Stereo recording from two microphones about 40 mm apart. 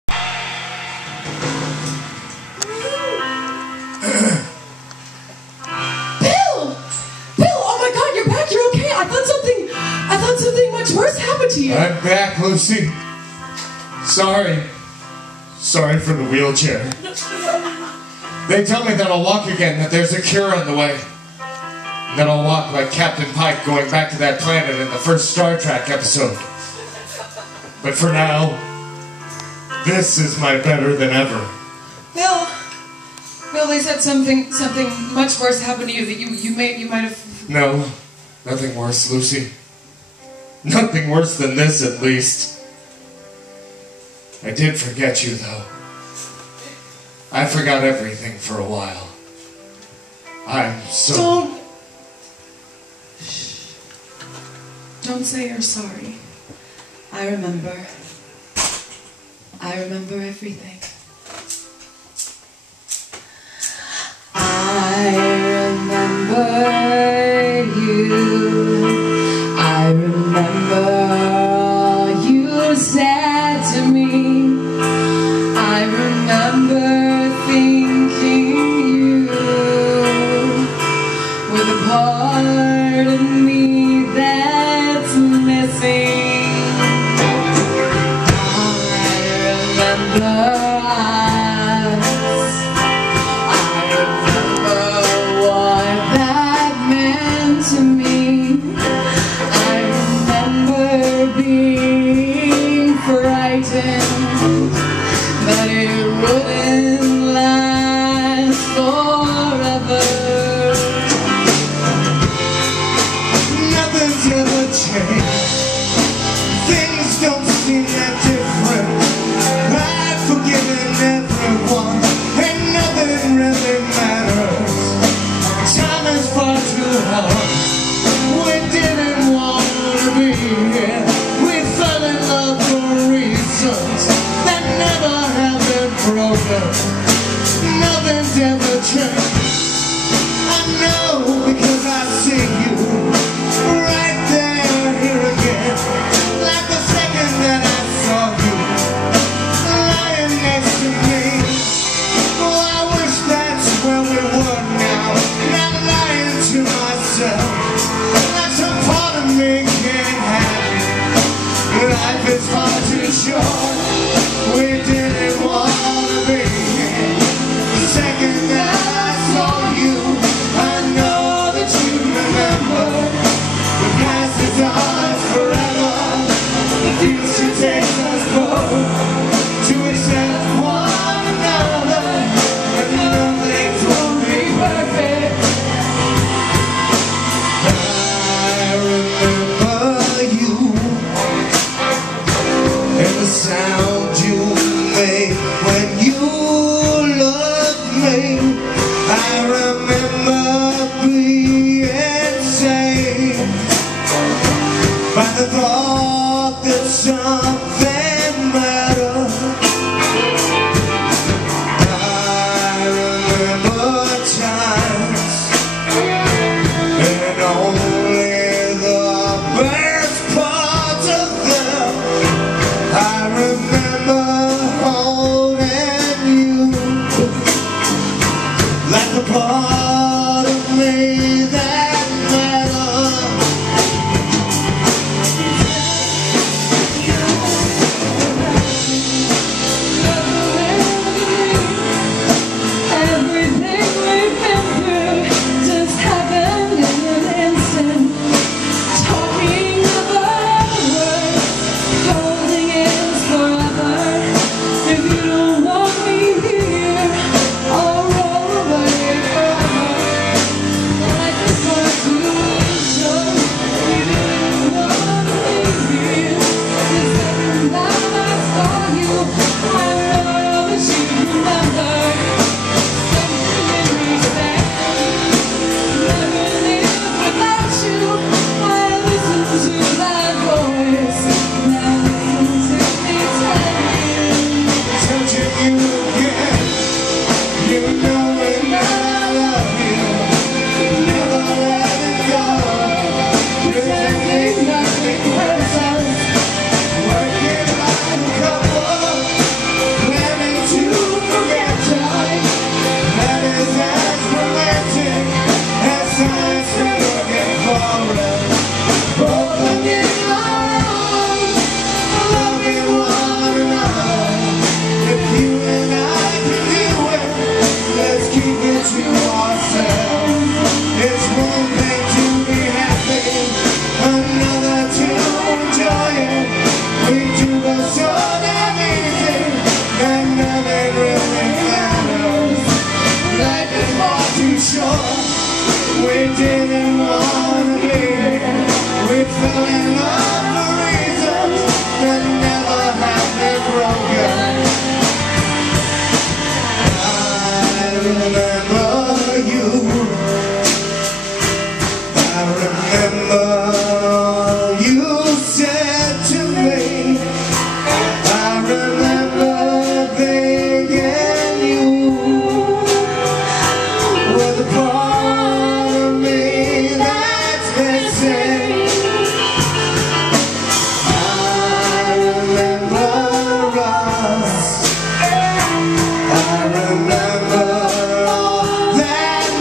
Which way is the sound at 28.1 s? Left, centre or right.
Centre.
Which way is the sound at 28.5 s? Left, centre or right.
Centre.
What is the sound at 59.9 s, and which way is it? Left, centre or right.
Speech, centre.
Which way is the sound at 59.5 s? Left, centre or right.
Centre.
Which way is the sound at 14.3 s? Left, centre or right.
Centre.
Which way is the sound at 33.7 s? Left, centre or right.
Centre.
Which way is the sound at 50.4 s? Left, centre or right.
Centre.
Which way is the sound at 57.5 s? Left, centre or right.
Centre.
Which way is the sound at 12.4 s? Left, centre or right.
Right.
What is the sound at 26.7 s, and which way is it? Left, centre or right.
Music, centre.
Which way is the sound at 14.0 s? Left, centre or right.
Right.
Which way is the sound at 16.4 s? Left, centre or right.
Centre.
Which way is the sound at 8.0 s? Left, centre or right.
Centre.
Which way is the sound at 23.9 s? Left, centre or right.
Centre.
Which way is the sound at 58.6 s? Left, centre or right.
Right.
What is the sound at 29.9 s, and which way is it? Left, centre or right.
A man's voice, centre.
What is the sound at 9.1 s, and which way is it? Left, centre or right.
Chuckle, right.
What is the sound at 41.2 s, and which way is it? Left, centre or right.
A man's voice, centre.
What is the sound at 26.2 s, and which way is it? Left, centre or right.
Speech, centre.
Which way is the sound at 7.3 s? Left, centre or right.
Right.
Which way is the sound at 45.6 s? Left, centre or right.
Centre.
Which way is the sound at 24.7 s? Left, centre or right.
Centre.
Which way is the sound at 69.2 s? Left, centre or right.
Centre.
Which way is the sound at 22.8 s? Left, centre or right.
Right.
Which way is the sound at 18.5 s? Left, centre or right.
Right.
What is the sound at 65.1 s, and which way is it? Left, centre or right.
Music, centre.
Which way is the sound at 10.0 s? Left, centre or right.
Right.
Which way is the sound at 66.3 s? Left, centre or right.
Centre.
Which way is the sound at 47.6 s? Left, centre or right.
Centre.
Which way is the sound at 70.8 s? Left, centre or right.
Centre.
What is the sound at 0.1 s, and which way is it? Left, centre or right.
Music, centre.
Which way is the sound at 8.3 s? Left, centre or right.
Right.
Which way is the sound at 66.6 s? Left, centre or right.
Centre.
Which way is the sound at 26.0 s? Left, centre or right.
Right.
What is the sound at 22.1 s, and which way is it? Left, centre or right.
Music, centre.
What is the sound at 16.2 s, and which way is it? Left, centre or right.
A man's voice, centre.